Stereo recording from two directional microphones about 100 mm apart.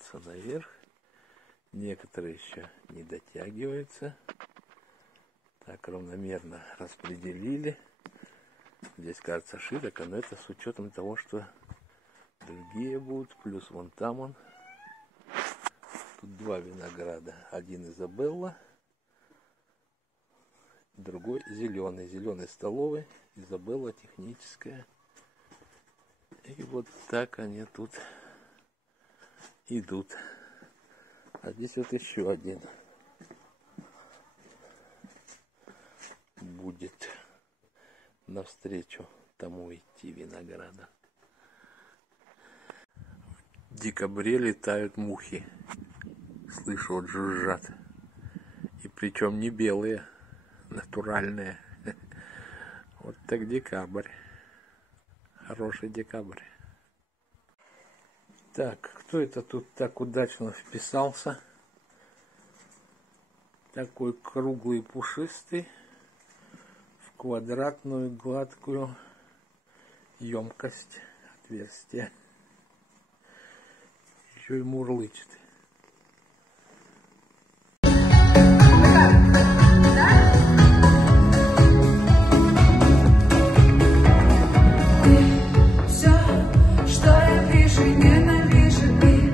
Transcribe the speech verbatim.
тянутся наверх. Некоторые еще не дотягиваются. Так равномерно распределили. Здесь кажется широко, но это с учетом того, что другие будут. Плюс вон там он. Тут два винограда. Один Изабелла, другой зеленый. Зеленый столовый, Изабелла техническая. И вот так они тут идут. А здесь вот еще один будет навстречу тому идти винограда. В декабре летают мухи. Слышу, вот жужжат. И причем не белые, натуральные. Вот так декабрь. Хороший декабрь. Так, кто это тут так удачно вписался? Такой круглый, пушистый, в квадратную, гладкую емкость, отверстие. Еще и мурлычет.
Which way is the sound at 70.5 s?
25° left (ahead or behind).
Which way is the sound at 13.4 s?
5° left (ahead or behind).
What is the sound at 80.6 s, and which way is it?
Music, centre (ahead or behind).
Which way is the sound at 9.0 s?
20° left (ahead or behind).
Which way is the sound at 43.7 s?
5° left (ahead or behind).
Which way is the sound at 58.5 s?
20° left (ahead or behind).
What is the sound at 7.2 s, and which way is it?
Speech, 30° left (ahead or behind).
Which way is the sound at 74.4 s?
25° left (ahead or behind).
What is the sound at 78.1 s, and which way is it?
Music, 40° left (ahead or behind).